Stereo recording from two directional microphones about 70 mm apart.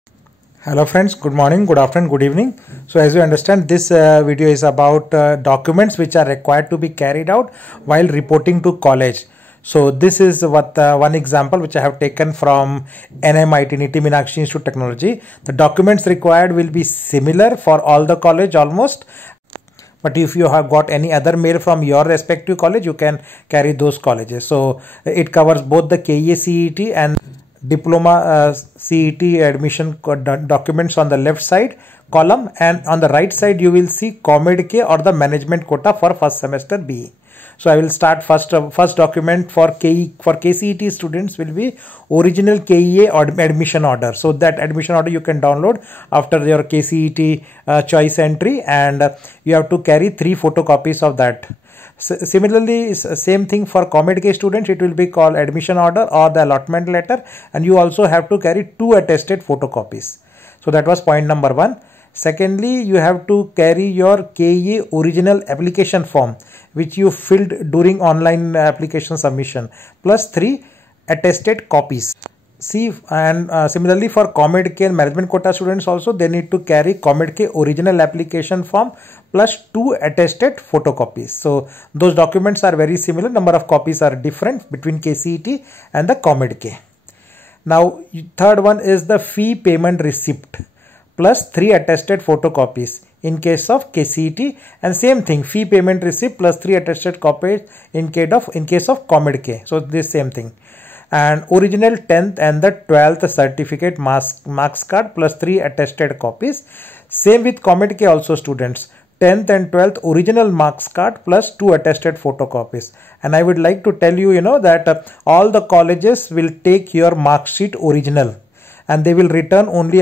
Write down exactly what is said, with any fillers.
Hello friends, good morning, good afternoon, good evening. So as you understand, this uh, video is about uh, documents which are required to be carried out while reporting to college. So this is what uh, one example which I have taken from N M I T Niti Meenakshi Institute of Technology. The documents required will be similar for all the college almost. But if you have got any other mail from your respective college, you can carry those colleges. So it covers both the K E A C E T and diploma uh, C E T admission documents on the left side column, and on the right side you will see COMEDK or the management quota for first semester B E. So I will start first. Uh, first document for K for K C E T students will be original K E A or admission order. So that admission order you can download after your K C E T uh, choice entry, and uh, you have to carry three photocopies of that. S similarly, same thing for COMEDK students, it will be called admission order or the allotment letter, and you also have to carry two attested photocopies. So that was point number one. Secondly, you have to carry your K E A original application form which you filled during online application submission, plus three attested copies. See, and uh, similarly for COMEDK and management quota students also, they need to carry COMEDK original application form plus two attested photocopies. So those documents are very similar, number of copies are different between K C E T and the COMEDK. Now third one is the fee payment receipt plus three attested photocopies in case of K C E T, and same thing, fee payment receipt plus three attested copies in case of in case of COMEDK. So this same thing. And original tenth and the twelfth certificate marks, marks card plus three attested copies. Same with COMEDK also students, tenth and twelfth original marks card plus two attested photocopies. And I would like to tell you, you know, that uh, all the colleges will take your mark sheet original and they will return only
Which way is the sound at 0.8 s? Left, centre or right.
Left.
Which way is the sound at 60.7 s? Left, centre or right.
Left.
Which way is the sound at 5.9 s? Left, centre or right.
Left.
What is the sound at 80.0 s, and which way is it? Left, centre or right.
Speech, left.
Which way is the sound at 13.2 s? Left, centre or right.
Left.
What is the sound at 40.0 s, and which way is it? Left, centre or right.
Speech, left.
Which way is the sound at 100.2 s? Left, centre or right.
Left.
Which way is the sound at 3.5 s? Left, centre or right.
Centre.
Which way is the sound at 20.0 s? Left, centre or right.
Left.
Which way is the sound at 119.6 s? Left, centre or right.
Left.